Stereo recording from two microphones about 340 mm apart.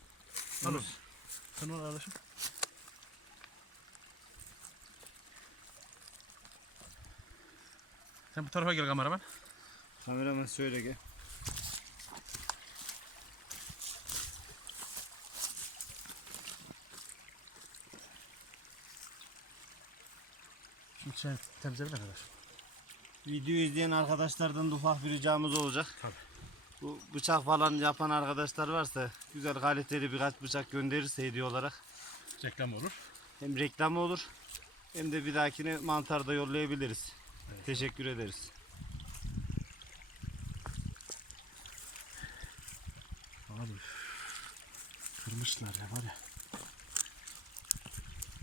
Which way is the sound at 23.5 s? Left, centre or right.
Centre.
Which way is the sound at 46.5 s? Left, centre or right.
Centre.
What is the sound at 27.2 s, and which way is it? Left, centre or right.
Speech, centre.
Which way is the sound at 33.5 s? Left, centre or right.
Centre.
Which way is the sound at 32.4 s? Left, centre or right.
Left.